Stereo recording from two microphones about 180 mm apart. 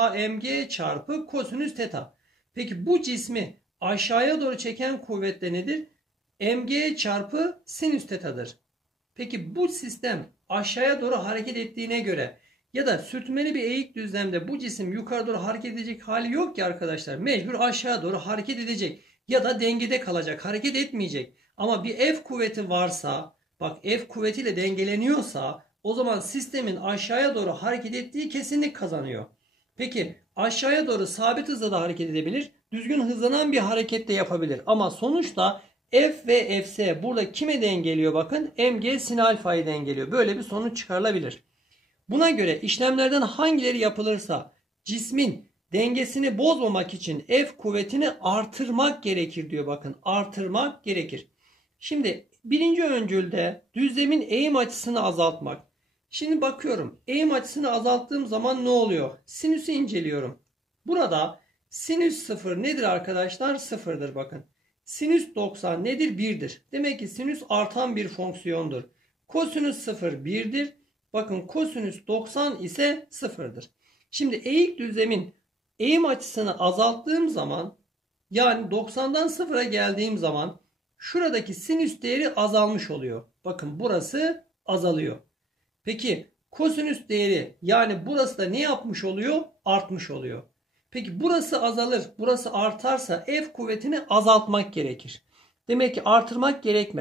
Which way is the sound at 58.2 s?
55° right (ahead or behind).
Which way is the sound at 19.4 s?
60° right (ahead or behind).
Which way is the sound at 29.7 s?
60° right (ahead or behind).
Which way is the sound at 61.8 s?
55° right (ahead or behind).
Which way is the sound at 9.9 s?
60° right (ahead or behind).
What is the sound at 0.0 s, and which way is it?
Speech, 60° right (ahead or behind).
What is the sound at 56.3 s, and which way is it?
Speech, 55° right (ahead or behind).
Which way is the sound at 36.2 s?
40° right (ahead or behind).